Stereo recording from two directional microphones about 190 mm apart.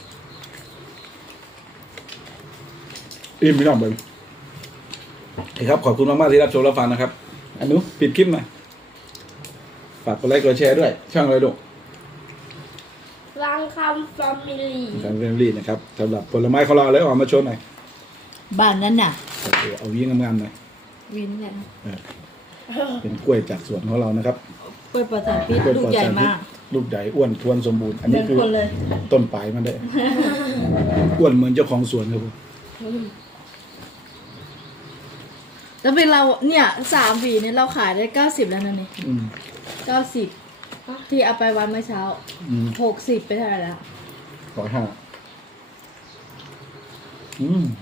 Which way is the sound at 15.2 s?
Centre (ahead or behind).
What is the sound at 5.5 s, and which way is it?
A man's voice, centre (ahead or behind).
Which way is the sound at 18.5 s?
40° left (ahead or behind).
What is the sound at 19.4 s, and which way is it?
Speech, centre (ahead or behind).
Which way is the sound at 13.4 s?
25° left (ahead or behind).